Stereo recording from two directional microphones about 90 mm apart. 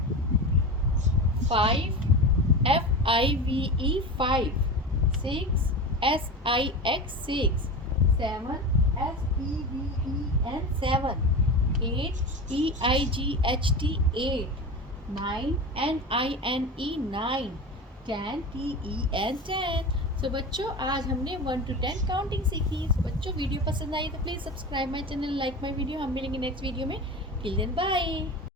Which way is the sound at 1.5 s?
90° right.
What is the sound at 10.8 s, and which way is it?
A woman's voice, 70° right (ahead or behind).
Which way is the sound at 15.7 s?
90° right.